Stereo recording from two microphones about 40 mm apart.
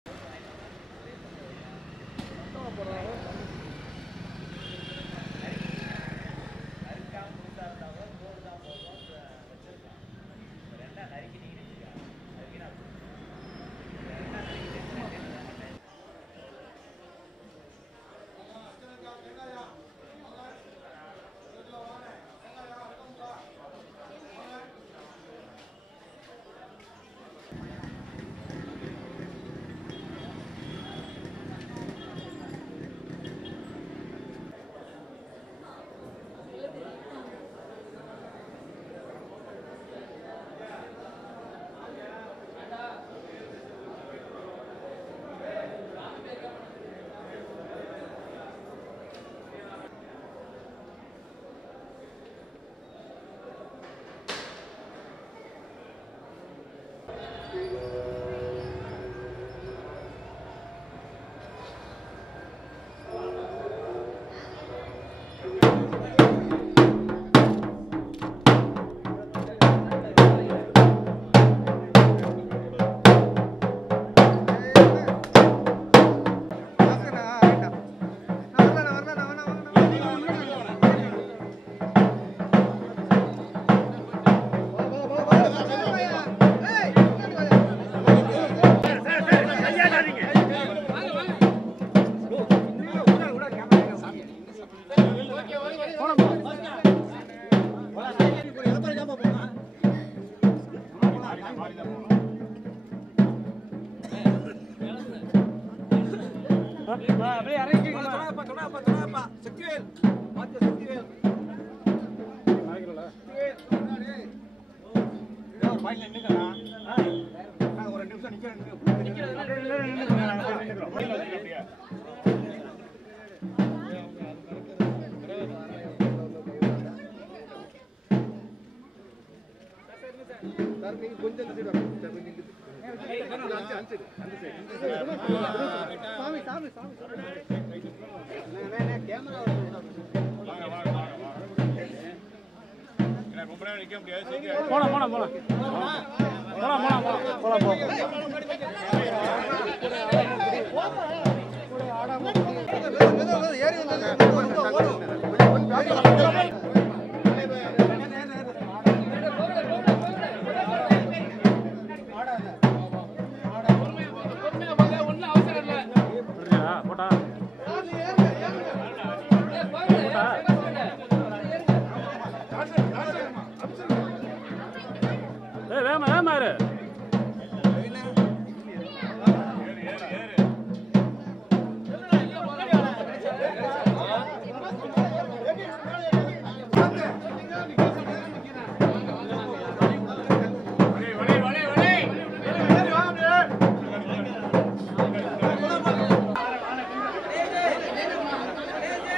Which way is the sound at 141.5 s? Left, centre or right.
Right.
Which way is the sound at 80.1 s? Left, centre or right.
Centre.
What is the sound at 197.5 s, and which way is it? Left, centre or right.
Chatter, right.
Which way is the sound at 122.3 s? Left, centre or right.
Right.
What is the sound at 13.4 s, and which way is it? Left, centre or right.
Vehicle, centre.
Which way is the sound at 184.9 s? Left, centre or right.
Centre.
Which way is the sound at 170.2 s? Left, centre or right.
Centre.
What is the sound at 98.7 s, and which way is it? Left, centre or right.
Music, centre.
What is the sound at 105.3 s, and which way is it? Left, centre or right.
Music, left.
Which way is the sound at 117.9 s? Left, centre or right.
Left.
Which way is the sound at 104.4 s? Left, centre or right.
Centre.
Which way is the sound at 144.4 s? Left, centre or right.
Right.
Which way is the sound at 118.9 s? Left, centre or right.
Centre.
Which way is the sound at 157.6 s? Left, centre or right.
Left.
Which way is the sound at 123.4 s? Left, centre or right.
Right.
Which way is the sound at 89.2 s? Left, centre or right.
Centre.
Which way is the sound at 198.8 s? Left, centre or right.
Right.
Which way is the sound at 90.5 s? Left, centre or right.
Centre.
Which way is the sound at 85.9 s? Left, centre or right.
Centre.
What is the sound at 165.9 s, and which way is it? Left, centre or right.
Music, left.